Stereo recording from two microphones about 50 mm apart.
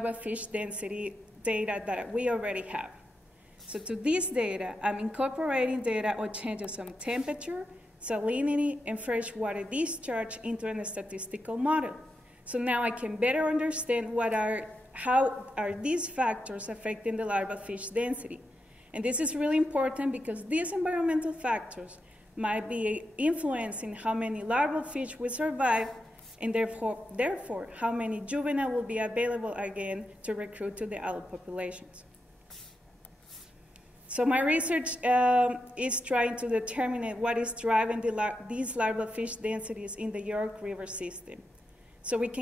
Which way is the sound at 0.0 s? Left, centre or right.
Right.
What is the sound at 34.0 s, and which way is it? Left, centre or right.
A woman's voice, right.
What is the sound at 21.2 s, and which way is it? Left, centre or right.
A woman's voice, right.